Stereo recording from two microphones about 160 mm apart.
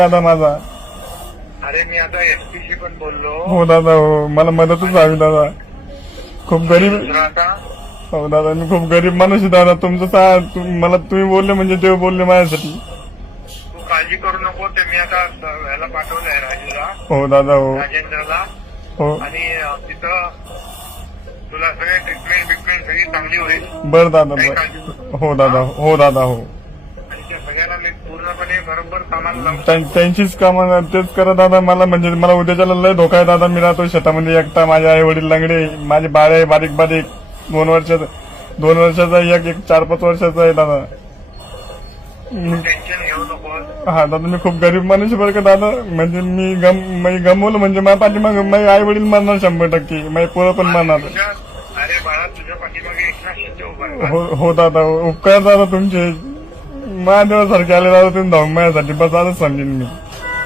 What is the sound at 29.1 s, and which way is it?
A man's voice, 65° right (ahead or behind).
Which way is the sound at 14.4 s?
55° right (ahead or behind).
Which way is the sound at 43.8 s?
5° left (ahead or behind).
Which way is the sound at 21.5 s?
65° right (ahead or behind).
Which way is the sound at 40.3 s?
Centre (ahead or behind).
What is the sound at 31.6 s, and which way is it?
A man's voice, centre (ahead or behind).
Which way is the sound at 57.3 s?
Centre (ahead or behind).